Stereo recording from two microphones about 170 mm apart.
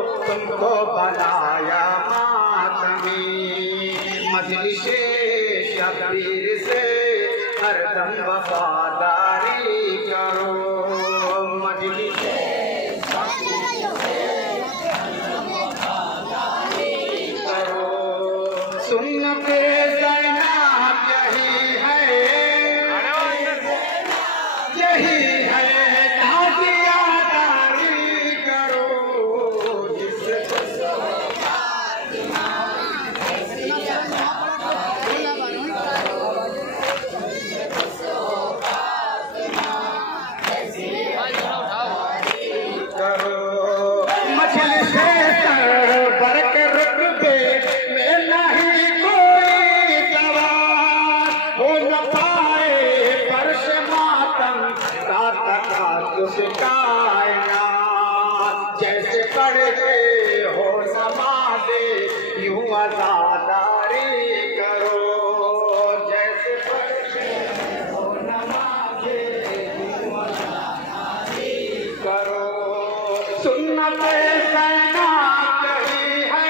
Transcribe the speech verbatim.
तुमको बनाया मातमी, मजलिसे शबीर से हरदम वफादारी करो, मजलिसे शबीर से हरदम वफादारी करो। सुन्नते ज़ैनब यही है, यही है ताज़ियादारी करो, जैसे पढ़ते हो नमाज़े यूं अज़ादारी करो, जैसे पढ़ते हो नमाज़े यूं अज़ादारी करो। सुन्नत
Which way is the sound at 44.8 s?
20° left (ahead or behind).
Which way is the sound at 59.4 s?
25° left (ahead or behind).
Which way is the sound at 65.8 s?
55° left (ahead or behind).